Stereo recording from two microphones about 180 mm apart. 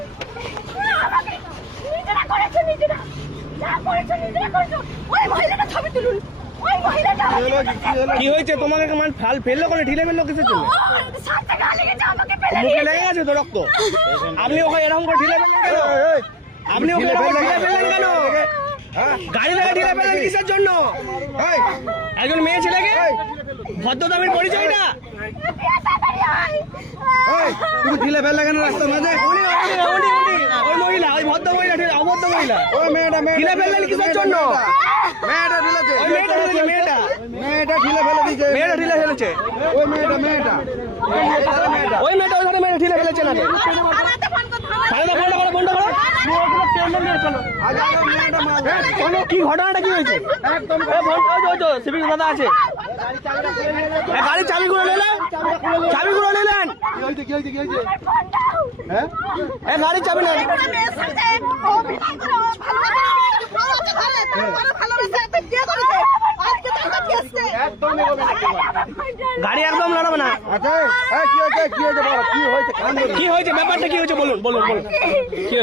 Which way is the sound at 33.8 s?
40° right (ahead or behind).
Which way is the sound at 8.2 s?
35° right (ahead or behind).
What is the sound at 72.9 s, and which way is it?
Speech, 15° right (ahead or behind).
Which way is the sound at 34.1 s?
20° right (ahead or behind).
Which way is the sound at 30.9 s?
50° right (ahead or behind).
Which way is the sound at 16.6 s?
45° right (ahead or behind).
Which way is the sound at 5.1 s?
15° right (ahead or behind).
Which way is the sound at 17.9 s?
80° right.